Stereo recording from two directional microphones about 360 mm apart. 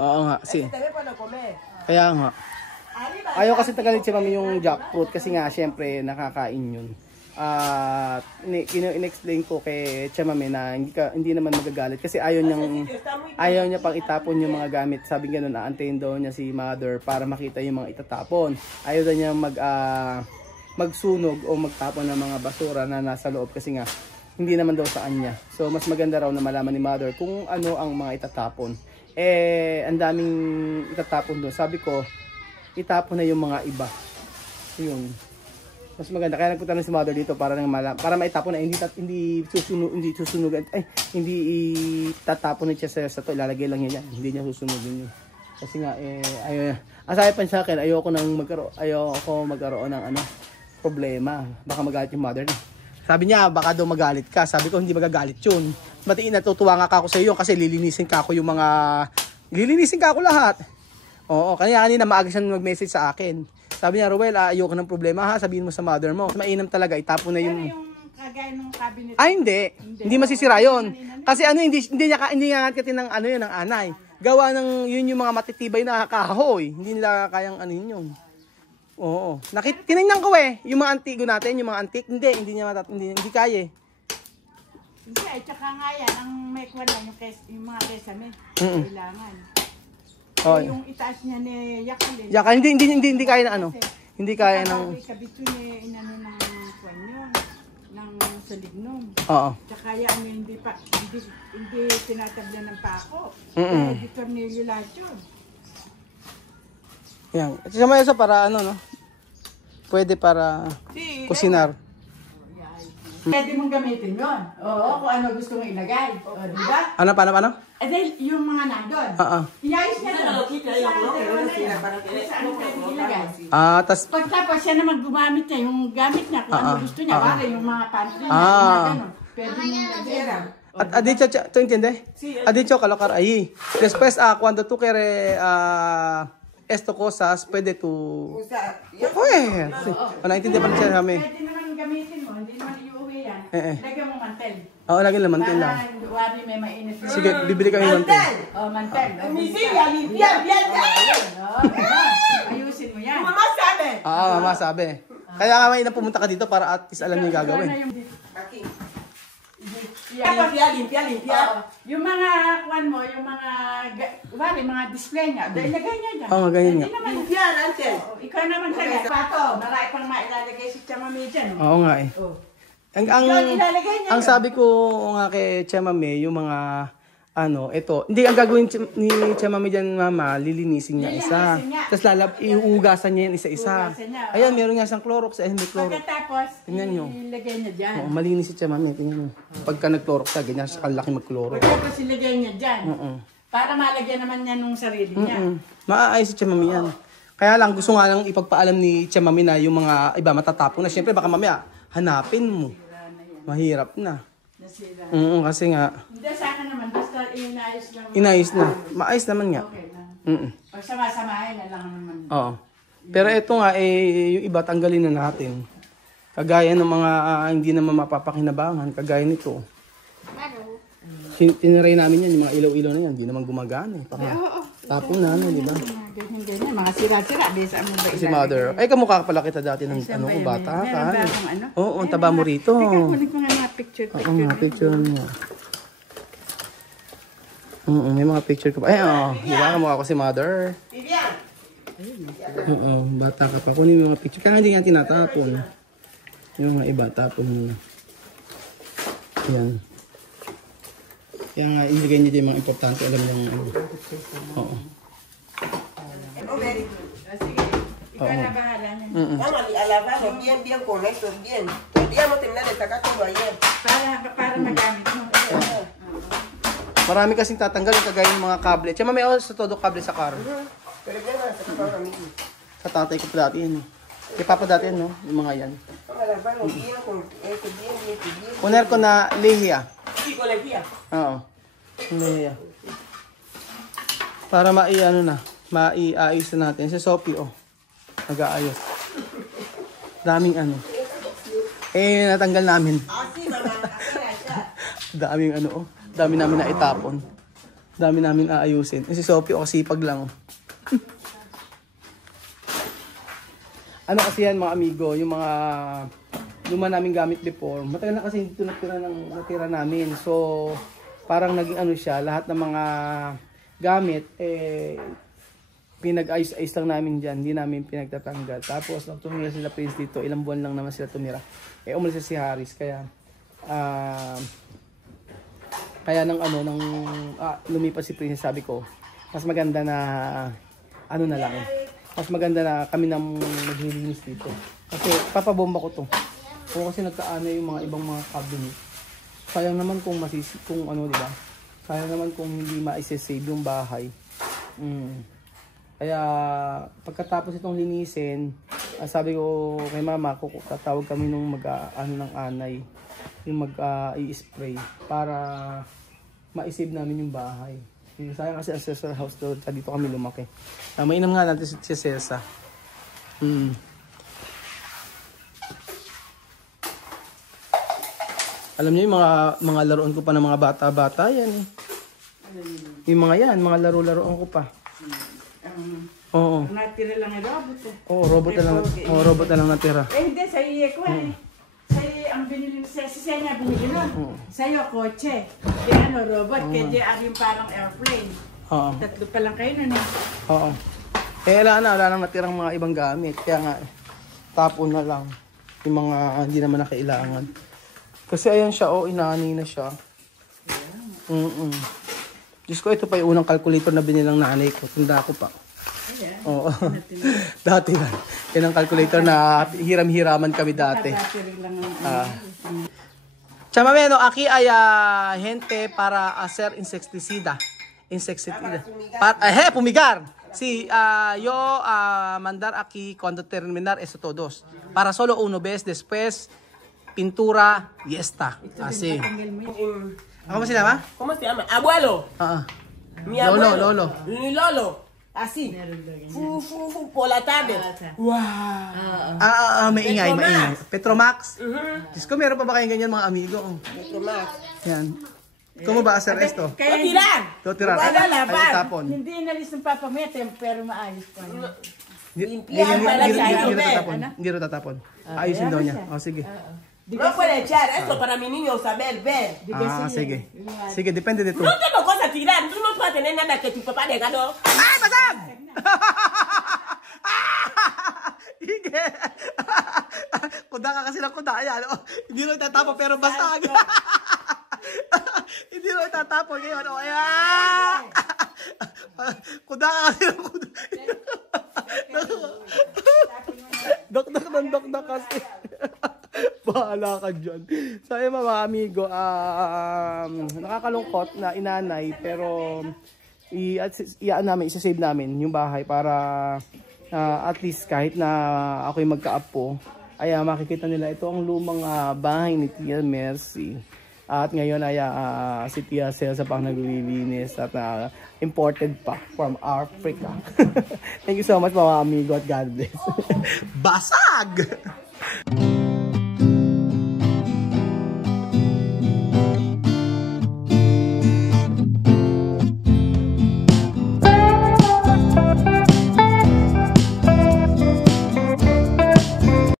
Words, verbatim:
Oo nga, si. Kaya nga. Ayaw kasi tagalit si mami yung jackfruit kasi nga syempre nakakain yun. At uh, in-explain ko kay Chamame na hindi, ka, hindi naman magagalit kasi ayaw niyang ayaw niya pang itapon yung mga gamit. Sabi ganoon, aantayin daw niya si mother para makita yung mga itatapon. Ayaw daw niya mag uh, magsunog o magtapon ng mga basura na nasa loob kasi nga hindi naman daw sa kanya. So mas maganda raw na malaman ni mother kung ano ang mga itatapon. Eh ang daming itatapon doon. Sabi ko, itapon na yung mga iba. Yun. Mas maganda kaya nagpunta na si mother dito para nang malam para maitapon na hindi tat, hindi susunog hindi susunugan ay hindi itatapon niya sa sa to, ilalagay lang niya yan. Hindi niya susunugin yun. Kasi nga eh ayo asay pa sa akin, ayoko nang magkaroon ayoko magkaroon ng ano problema. Baka magalit yung mother niya. Sabi niya baka daw magalit ka. Sabi ko hindi magagalit yun. Matiin natutuwa nga ako sa iyo kasi lilinisin ka ako yung mga lilinisin ka ako lahat. Oo, kanya kanina maaga siya mag-message sa akin. Sabi niya, Ruel, ah, ayoko ng problema ha, sabihin mo sa mother mo. Mainam talaga, itapon na yung... Pero yung kagaya ng cabinet... Ay, hindi. Hindi, hindi masisira yun. Kasi ano, hindi, hindi niya hindi nga katin ng ano yun, ng anay. Gawa ng yun yung mga matitibay na kahoy. Hindi nila kayang ano yun. Oo. Nakit tinignan ko eh, yung mga antigo natin, yung mga antik, hindi, hindi niya matat hindi, hindi kaya eh. Hindi, ay tsaka nga yan, ang may kwala, yung, kes, yung mga kesame, mm -mm. kailangan. Oh, yung itaas niya ni Yakalin. Yakalin, hindi, hindi, hindi, hindi kaya na ano. Hindi kaya ng... Kabito niya inano ng kwanyo, ng salignom. Oo. Tsaka yan, hindi pa, hindi, hindi tinatabla ng pako. Mm -mm. Kaya di tornilyo lahat yun. Yan. At sama isa para ano, no? Pwede para di, kusinar. Pwede mong gamitin yun. Oo, kung ano gusto mong ilagay. O, diba? Ano, paano, paano? Eh, dahil yung mga nandun. Oo. Iyayos niya doon. Saan pwede ilagay? Ah, tas... Pagtapos siya naman gumamit niya yung gamit niya. Kung ano gusto niya. Wala yung mga pantry niya. Ah. Pwede mong lagay. At adityo, ito intindi? Adityo, kalokar ay. Después, ah, cuando tú quieres, ah, esto cosas, pwede tu... Uy! Ano, intindi pa rin siya kami. Pwede naman gamitin mo. Hindi naman iuwi yan. Lagyan mo mantel. Oo, lagyan lang mantel lang. Wari may mainit. Sige, bibili kami mantel. Oh, mantel. Umisiya, limpian, yan, yan! Ayusin mo yan. Mama sabi. Oo, mama sabi. Kaya nga may pumunta ka dito para at least alam niyo yung gagawin. Limpia, limpia, limpia. Yung mga kwan mo, yung mga wari, mga display nga. Dahil lagay niya dyan. Oo, ganyan nga. Limpia, nantel. Ikaw naman talaga. Pato, marami pang mailalagay si Chamame dyan. Oo nga eh. Ang, ang, ang sabi ko nga kay Chamame, yung mga ano, ito, hindi ang gagawin ni Chamame dyan, mama, lilinisin niya isa. Tapos lalab, iuugasan niya yan isa-isa. Ayan, meron nga isang Clorox, ayan may Clorox. Pagkatapos, ilagay niya dyan. Oo, malinis si Chamame, tingnan mo. Pagka nag-Clorox ka, ganyan, ang laki mag-Clorox. Pagkatapos ilagay niya dyan. Para malagyan naman niya nung sarili niya. Maaayos si Chamame yan. Kaya lang, gusto nga lang ipagpaalam ni Chamame na yung mga iba matatapon na. Siyempre, baka mamaya, hanapin mo. Mahirap na. Nasira. Mm, kasi nga. Hindi, sa akin naman. Basta inayos lang. Inayos na. Maayos naman nga. Okay lang. Mm -mm. Pag sama-samahin na lang naman. Oo. Pero ito nga, eh, yung iba tanggalin na natin. Kagaya ng mga uh, hindi naman mapapakinabangan. Kagaya nito. Tiniray namin yan. Yung mga ilaw-ilaw na yan. Hindi naman gumagana. Eh. Paka, oh, oh. Tapon na, no, di ba? Hindi na. Mga sira-sira. Saan mo ba ilalagay? Si mother. Ay, kamukha pala kita dati ng ano, bata. Meron ba akong ano? Oo, ang taba mo rito. Teka, kulit mga mga picture-picture. Oo, mga picture niya. Oo, may mga picture ka pa. Ay, oo. Di ba? Kamukha ko si mother. Oo, bata ka pa. Kunin yung mga picture. Kaya hindi nga tinatapon. Yung mga iba, tapon mo. Yan. Kaya nga, ilagay niyo din mga importante. Alam niyo yung... Oo. Oh, very good. Sige, ikaw na bahala niya. Vamos a lavarlo bien, bien con esto, bien. Podríamos terminar de sacar todo ayer. Para, para magamit mo. Marami kasing tatanggalin kagaya ng mga kable. Tsaka may sa todo kable sa car. Pero yan na, sa kapag namin. Sa tatay ko pa dati yan. Kaya papa dati yan, no? Yung mga yan. Poner ko na lihia. Sí, con lihia. Oo. Ano yan? Para mai-ano na, mai-ayos na natin. Si Sophie, oh. Nag-aayos. Daming ano. Eh, natanggal namin. Daming ano, oh. Dami namin na itapon. Dami namin aayusin. Eh, si Sophie, oh, kasipag lang, oh. Ano kasi yan mga amigo, yung mga luma namin gamit before. Matagal na kasi dito natira, ng, natira namin. So, parang naging ano siya, lahat ng mga gamit, eh, pinag-ayos-ayos lang namin dyan. Hindi namin pinagtatanggal. Tapos, nung tumira sila Prince dito, ilang buwan lang naman sila tumira. Eh, umalis si Harris. Kaya, ah, uh, kaya nang ano, nang ah, lumipas si Prince, sabi ko, mas maganda na, ano na lang, mas maganda na kami nang maglilinis dito. Kasi papabomba ko to. Kung kasi nagkaano yung mga ibang mga cabinet. Sayang naman kung masisi, kung ano, di ba? Sayang naman kung hindi ma-save yung bahay. Mm. Kaya pagkatapos itong linisin, uh, sabi ko kay mama, tatawag kami nung mag-ano ng anay, yung mag-i-spray uh, para ma-save namin yung bahay. Sayang kasi ancestral house to, dito kami lumaki. Uh, mainam nga natin si Cesa. Hmm. Alam niyo yung mga mga laruan ko pa ng mga bata-bata yan eh. Yung mga yan, mga laro-laruan ko pa. Oo. Natira lang yung robot eh. Oo, robot na lang. Oo, robot na lang natira. Eh hindi, sa iyo ko eh. Sa iyo ang binili sa siya niya binili nun. Sa iyo kotse. Kaya ano, robot. Kaya di yung parang airplane. Oo. Tatlo pa lang kayo nun eh. Oo. Eh wala na, wala nang natirang mga ibang gamit. Kaya nga, tapon na lang. Yung mga hindi naman nakailangan. Kasi ayan siya, oh, inaani na siya. Mm-mm. Diyos ko, ito pa yung unang calculator na binilang nanay ko. Tanda ko pa. Yeah. Oo. Dati lang. Yan ang calculator na hiram-hiraman kami dati. Ah. Chamameno, aquí hay uh, gente para hacer insecticida. Insecticida. Para, eh, pumigar. Sí, uh, yo uh, mandar aquí cuando terminar eso todos. Para solo uno vez, después pintura y esta. Así. ¿Cómo se llama? ¿Cómo se llama? Abuelo. Uh-uh. Mi abuelo. Lolo, Lolo. Mi Lolo. Así. Fu, fu, fu, por la tarde. Wow. Ah, ah, ah maingay, maingay. Petromax. Uh-huh. Diyos ko, meron pa ba kayong ganyan mga amigo? Petromax. Yan. ¿Cómo va a hacer esto? Lo tirar. Lo tirar. Ay, tapon. Hindi inalis ng papa mo, pero maayos pa. Limpiar para tatapon. Hindi rin tatapon. Ayusin daw niya. O, sige. No puede echar esto para mi niño saber ver. Ah, sigue. Sigue, depende de tú. No tengo cosa a tirar. Tú no puedes tener nada que tu papá regaló. ¡Ay, pasang! Hige! Kuda ka kasi ng kuda. Ayan, oh. Hindi rin tatapon pero basag. Hindi rin tatapon ngayon. Oh, ayan! Kuda ka kasi ng kuda. Dok-dok ng dok-dok kasi. Bahala ka dyan. So ayun mga amigo, uh, um, nakakalungkot na inanay pero i-iaan namin, isa-save namin yung bahay para uh, at least kahit na ako'y magkaapo ay uh, makikita nila ito ang lumang uh, bahay ni Tia Mercy. At ngayon ay uh, si Tia Celsa pang naglilinis at uh, imported pa from Africa. Thank you so much mga amigo at God bless. Basag!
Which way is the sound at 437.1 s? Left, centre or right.
Centre.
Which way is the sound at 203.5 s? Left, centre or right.
Centre.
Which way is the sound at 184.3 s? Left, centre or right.
Centre.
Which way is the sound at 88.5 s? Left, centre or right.
Centre.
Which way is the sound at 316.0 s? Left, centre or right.
Centre.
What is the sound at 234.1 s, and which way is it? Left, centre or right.
Speech, centre.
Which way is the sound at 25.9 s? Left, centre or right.
Centre.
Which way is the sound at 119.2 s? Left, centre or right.
Centre.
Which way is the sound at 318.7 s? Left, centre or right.
Centre.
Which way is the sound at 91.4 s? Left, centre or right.
Right.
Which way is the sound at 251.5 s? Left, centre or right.
Right.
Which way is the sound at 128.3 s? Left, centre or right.
Centre.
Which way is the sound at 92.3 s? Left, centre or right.
Centre.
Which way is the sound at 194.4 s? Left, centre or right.
Centre.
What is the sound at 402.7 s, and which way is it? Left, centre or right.
Speech, centre.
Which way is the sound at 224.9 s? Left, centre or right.
Centre.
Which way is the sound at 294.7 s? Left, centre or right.
Centre.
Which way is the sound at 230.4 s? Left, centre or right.
Centre.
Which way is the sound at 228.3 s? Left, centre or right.
Centre.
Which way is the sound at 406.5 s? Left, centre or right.
Centre.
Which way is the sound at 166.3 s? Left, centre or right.
Centre.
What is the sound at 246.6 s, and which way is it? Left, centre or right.
Speech, right.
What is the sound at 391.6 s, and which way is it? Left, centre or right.
Speech, centre.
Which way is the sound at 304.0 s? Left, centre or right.
Centre.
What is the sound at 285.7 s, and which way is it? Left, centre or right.
Speech, centre.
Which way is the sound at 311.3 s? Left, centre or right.
Centre.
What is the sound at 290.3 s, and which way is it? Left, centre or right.
Speech, centre.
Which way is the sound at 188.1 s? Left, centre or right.
Centre.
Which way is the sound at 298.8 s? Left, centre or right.
Centre.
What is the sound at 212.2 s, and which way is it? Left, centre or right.
A man's voice, centre.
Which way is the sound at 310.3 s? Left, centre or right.
Centre.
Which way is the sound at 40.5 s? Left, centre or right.
Centre.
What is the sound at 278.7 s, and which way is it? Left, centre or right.
Speech, centre.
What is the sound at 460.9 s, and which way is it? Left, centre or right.
A woman's voice, centre.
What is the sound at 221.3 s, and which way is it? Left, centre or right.
Speech, centre.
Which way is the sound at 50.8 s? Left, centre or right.
Centre.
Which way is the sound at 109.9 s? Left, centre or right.
Centre.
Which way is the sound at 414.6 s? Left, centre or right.
Centre.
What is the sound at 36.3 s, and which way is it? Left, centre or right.
Speech, centre.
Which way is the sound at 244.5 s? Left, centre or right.
Centre.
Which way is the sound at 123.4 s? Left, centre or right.
Centre.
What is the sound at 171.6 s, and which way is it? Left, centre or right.
Speech, centre.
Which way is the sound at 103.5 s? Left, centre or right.
Centre.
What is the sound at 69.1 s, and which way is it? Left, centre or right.
Speech, centre.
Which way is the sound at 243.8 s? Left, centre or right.
Right.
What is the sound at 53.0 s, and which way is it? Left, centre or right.
Speech, left.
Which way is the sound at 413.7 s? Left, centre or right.
Centre.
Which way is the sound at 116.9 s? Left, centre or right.
Centre.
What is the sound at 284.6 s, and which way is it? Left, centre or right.
Speech, left.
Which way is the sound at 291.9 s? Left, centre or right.
Centre.